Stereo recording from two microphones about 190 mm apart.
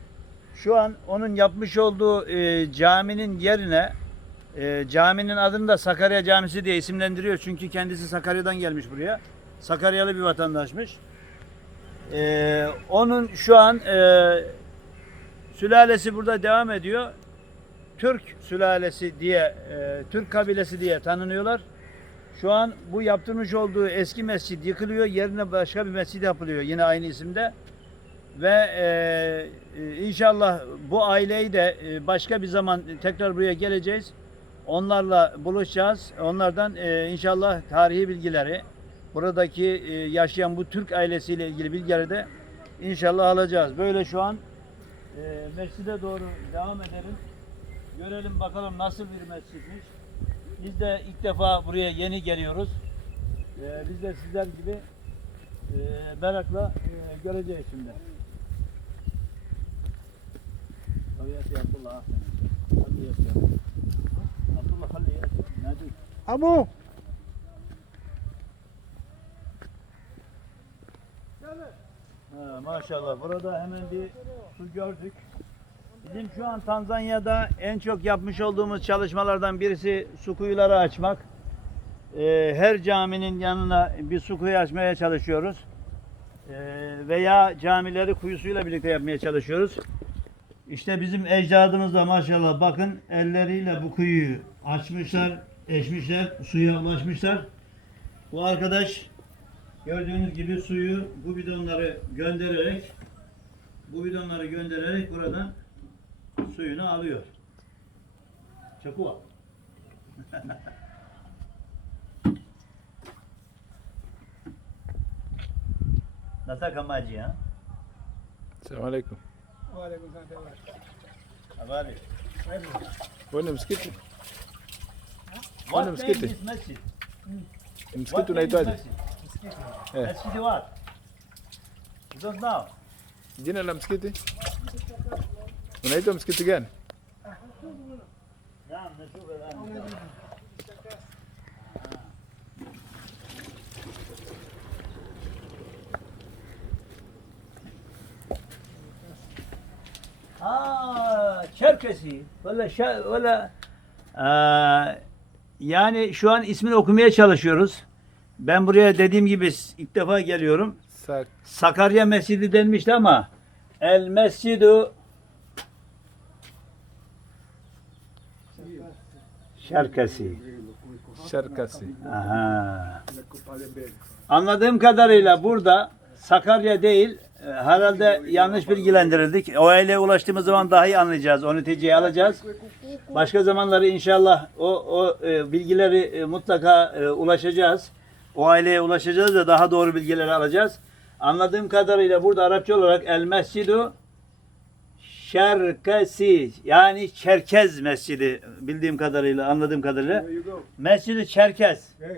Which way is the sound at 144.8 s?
55° right (ahead or behind).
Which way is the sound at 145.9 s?
60° right (ahead or behind).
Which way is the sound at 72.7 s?
20° left (ahead or behind).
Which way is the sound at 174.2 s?
Centre (ahead or behind).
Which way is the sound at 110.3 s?
65° left (ahead or behind).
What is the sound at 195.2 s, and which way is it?
A man's voice, centre (ahead or behind).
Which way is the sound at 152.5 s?
15° left (ahead or behind).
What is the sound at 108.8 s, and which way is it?
A man's voice, 65° left (ahead or behind).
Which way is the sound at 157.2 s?
5° right (ahead or behind).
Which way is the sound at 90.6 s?
20° left (ahead or behind).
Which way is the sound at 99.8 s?
55° left (ahead or behind).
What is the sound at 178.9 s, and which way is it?
Speech, 15° right (ahead or behind).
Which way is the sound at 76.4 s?
15° left (ahead or behind).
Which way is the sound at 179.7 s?
10° right (ahead or behind).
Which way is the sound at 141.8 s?
60° right (ahead or behind).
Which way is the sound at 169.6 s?
5° right (ahead or behind).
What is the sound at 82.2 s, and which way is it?
Speech, 5° right (ahead or behind).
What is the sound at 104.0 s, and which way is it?
A man's voice, 65° left (ahead or behind).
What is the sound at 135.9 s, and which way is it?
A man's voice, centre (ahead or behind).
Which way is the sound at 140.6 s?
65° right (ahead or behind).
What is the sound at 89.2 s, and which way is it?
Speech, centre (ahead or behind).